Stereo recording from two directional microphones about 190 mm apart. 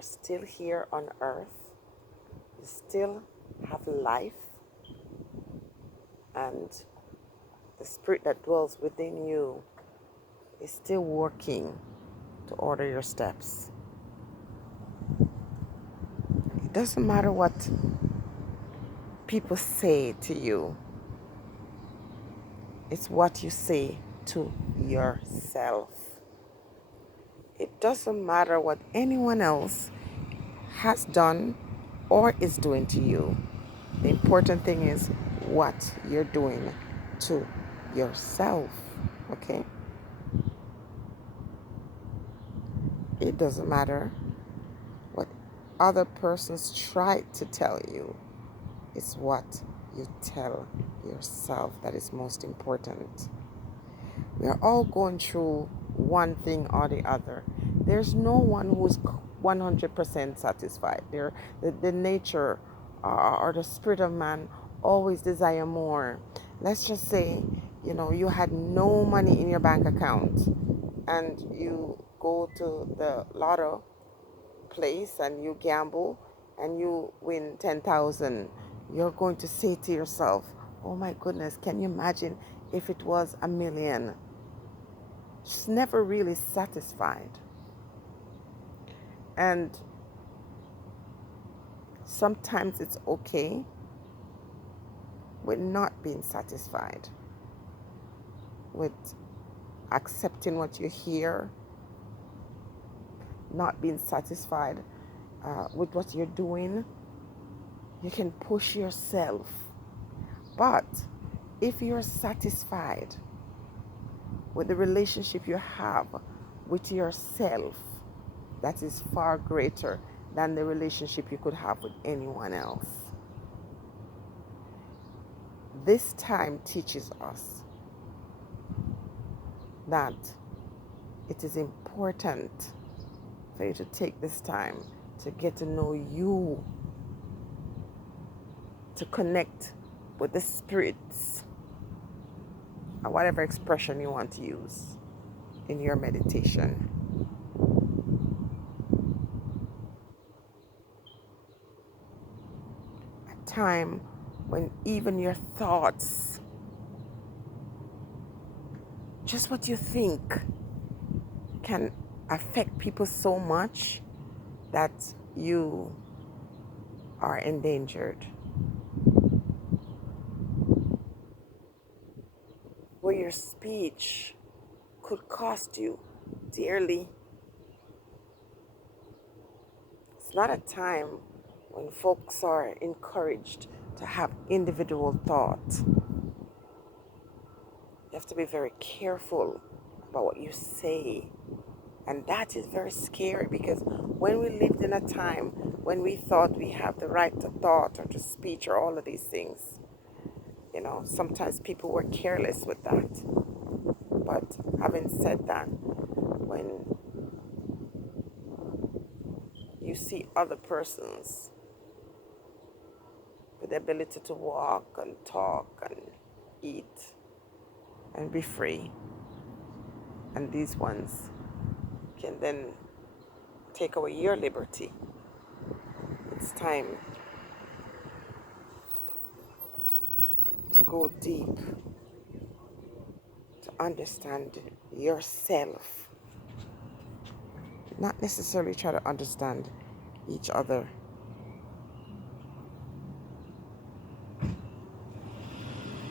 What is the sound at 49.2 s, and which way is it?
Speech, 30° left (ahead or behind).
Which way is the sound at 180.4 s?
10° left (ahead or behind).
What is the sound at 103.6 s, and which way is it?
Speech, 15° left (ahead or behind).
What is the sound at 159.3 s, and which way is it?
Speech, 10° left (ahead or behind).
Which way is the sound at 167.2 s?
10° left (ahead or behind).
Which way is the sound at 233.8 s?
10° left (ahead or behind).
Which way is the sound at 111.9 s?
15° left (ahead or behind).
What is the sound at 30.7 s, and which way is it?
A woman's voice, 10° left (ahead or behind).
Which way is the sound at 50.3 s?
15° left (ahead or behind).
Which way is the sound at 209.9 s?
10° left (ahead or behind).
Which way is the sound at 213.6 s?
10° left (ahead or behind).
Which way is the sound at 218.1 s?
10° left (ahead or behind).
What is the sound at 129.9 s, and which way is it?
Speech, 15° left (ahead or behind).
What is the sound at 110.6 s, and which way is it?
Speech, 15° left (ahead or behind).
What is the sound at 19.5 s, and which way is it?
Speech, 5° left (ahead or behind).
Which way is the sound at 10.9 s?
15° left (ahead or behind).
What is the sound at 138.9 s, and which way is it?
Speech, 10° left (ahead or behind).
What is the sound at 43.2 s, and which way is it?
Speech, 15° left (ahead or behind).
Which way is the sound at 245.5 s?
40° right (ahead or behind).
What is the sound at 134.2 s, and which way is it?
Speech, 15° left (ahead or behind).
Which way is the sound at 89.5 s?
15° left (ahead or behind).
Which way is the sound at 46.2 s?
25° left (ahead or behind).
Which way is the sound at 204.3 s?
10° left (ahead or behind).